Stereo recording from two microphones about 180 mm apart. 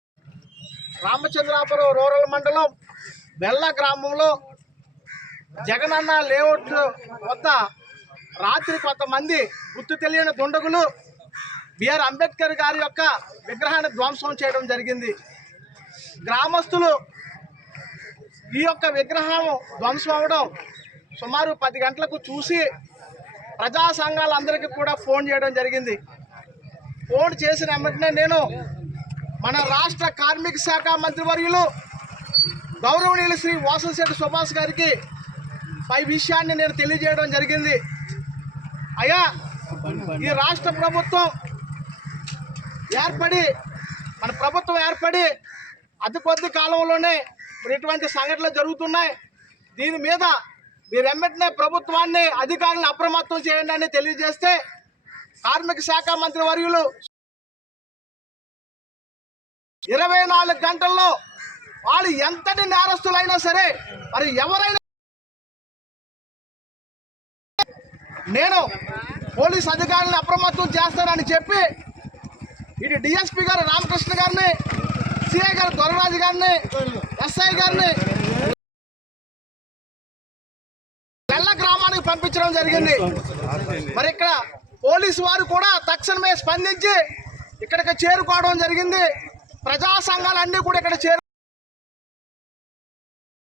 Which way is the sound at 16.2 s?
10° right (ahead or behind).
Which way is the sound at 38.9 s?
10° right (ahead or behind).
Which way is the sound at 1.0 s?
25° right (ahead or behind).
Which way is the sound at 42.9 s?
20° right (ahead or behind).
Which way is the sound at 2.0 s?
Centre (ahead or behind).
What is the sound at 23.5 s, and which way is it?
A man's voice, 10° right (ahead or behind).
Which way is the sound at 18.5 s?
10° right (ahead or behind).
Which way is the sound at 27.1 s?
15° right (ahead or behind).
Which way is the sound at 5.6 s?
10° right (ahead or behind).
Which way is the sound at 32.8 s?
20° right (ahead or behind).